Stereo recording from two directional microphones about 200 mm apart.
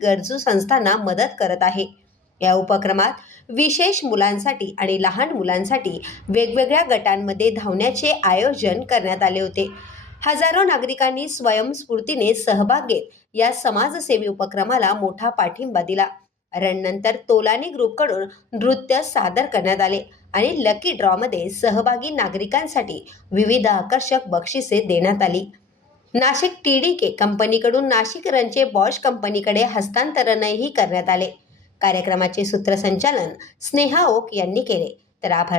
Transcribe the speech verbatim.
गरजू संस्थांना मदत करत आहे। या उपक्रमात विशेष मुलांसाठी आणि लहान मुलांसाठी वेगवेगळ्या गटांमध्ये धावण्याचे आयोजन करण्यात आले होते। हजारो नागरिकांनी स्वयंस्फूर्तीने सहभाग घेत या समाजसेवी उपक्रमाला मोठा पाठिंबा दिला। रणनंतर तोलानी ग्रुपकडून नृत्य सादर करण्यात आले आणि लकी ड्रॉमध्ये सहभागी नागरिकांसाठी विविध आकर्षक बक्षिसे देण्यात आली। नाशिक टी डी के कंपनीकडून नाशिक रनचे बॉश कंपनीकडे हस्तांतरणही करण्यात आले। कार्यक्रमाचे सूत्रसंचालन स्नेहा ओक यांनी केले। तर आभार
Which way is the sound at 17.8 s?
15° left (ahead or behind).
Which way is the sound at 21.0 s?
10° left (ahead or behind).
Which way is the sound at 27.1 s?
15° left (ahead or behind).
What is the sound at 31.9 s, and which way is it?
A woman's voice, 20° left (ahead or behind).